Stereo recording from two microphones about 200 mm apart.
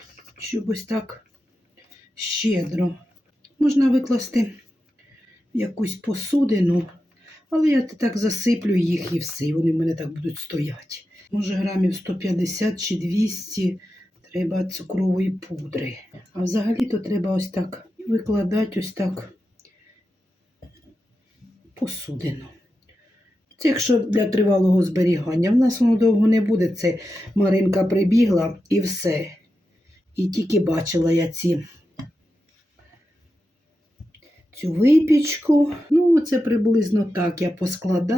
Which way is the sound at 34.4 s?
15° right (ahead or behind).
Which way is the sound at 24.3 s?
15° right (ahead or behind).